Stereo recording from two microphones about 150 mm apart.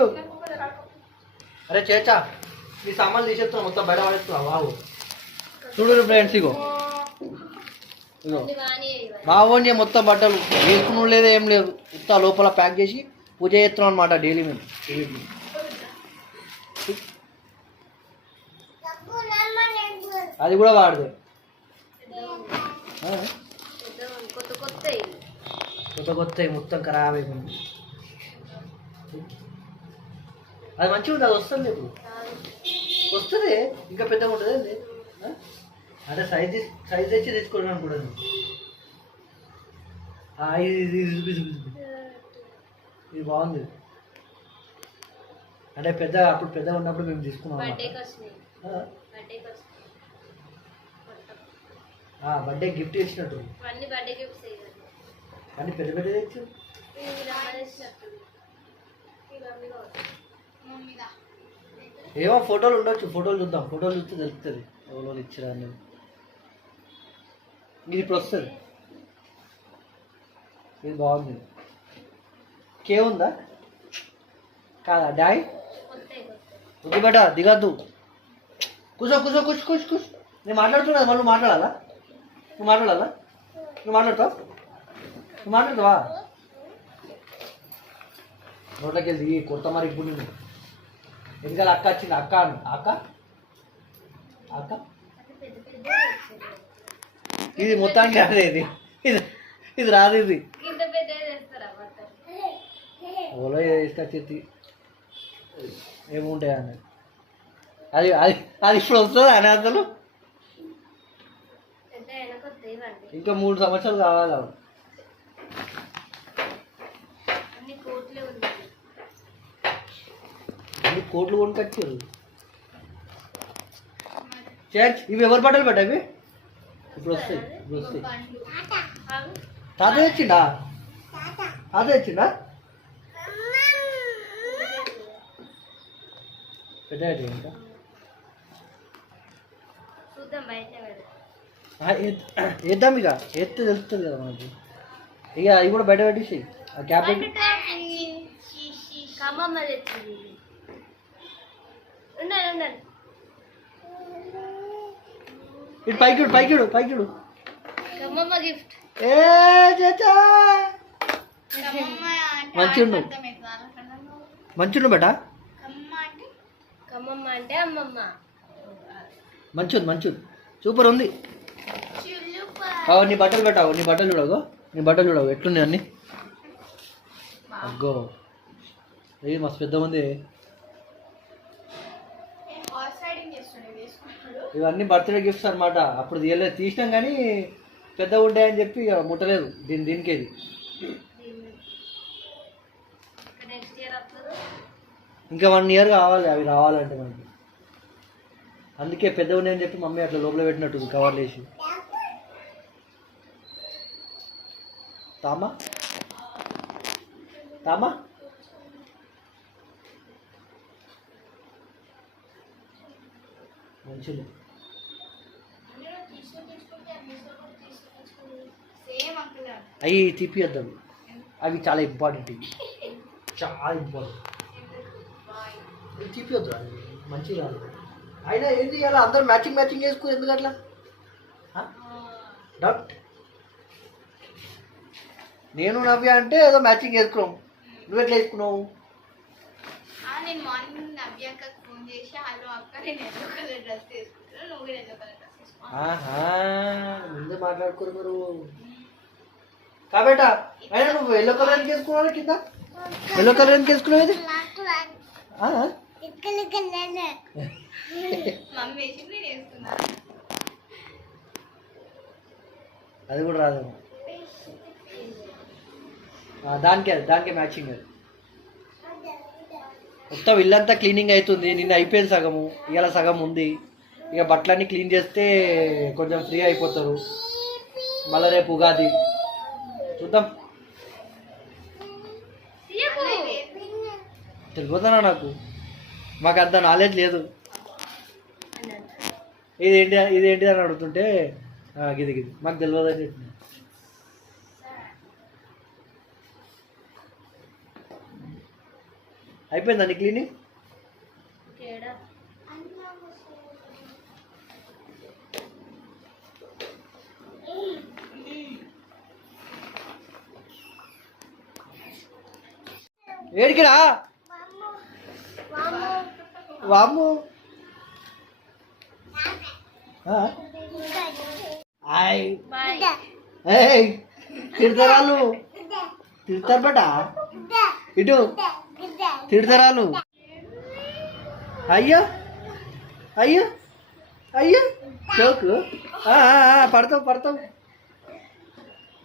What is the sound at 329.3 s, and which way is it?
A woman's voice, 50° left (ahead or behind).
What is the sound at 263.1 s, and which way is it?
A man's voice, 60° left (ahead or behind).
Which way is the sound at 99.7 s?
55° left (ahead or behind).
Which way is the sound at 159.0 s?
45° left (ahead or behind).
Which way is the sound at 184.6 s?
50° left (ahead or behind).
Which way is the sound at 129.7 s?
35° left (ahead or behind).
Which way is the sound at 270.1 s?
35° left (ahead or behind).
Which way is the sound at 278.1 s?
35° left (ahead or behind).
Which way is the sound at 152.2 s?
25° right (ahead or behind).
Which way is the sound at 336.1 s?
55° left (ahead or behind).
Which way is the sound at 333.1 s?
55° left (ahead or behind).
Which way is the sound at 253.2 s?
40° left (ahead or behind).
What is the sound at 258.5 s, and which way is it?
A woman's voice, 35° right (ahead or behind).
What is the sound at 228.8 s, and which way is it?
Speech, 30° left (ahead or behind).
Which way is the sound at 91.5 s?
45° left (ahead or behind).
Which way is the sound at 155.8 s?
45° left (ahead or behind).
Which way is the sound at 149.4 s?
20° right (ahead or behind).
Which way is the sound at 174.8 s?
30° left (ahead or behind).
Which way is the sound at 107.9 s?
40° left (ahead or behind).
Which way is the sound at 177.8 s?
40° left (ahead or behind).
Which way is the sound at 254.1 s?
Centre (ahead or behind).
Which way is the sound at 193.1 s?
10° left (ahead or behind).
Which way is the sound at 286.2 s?
50° left (ahead or behind).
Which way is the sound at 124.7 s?
45° left (ahead or behind).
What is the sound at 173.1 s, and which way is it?
Speech, 50° left (ahead or behind).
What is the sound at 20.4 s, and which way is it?
Speech, 35° left (ahead or behind).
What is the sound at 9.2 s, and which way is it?
Speech, 35° left (ahead or behind).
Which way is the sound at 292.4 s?
50° left (ahead or behind).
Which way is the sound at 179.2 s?
40° left (ahead or behind).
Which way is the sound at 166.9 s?
65° right (ahead or behind).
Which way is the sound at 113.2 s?
40° left (ahead or behind).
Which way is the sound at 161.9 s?
45° right (ahead or behind).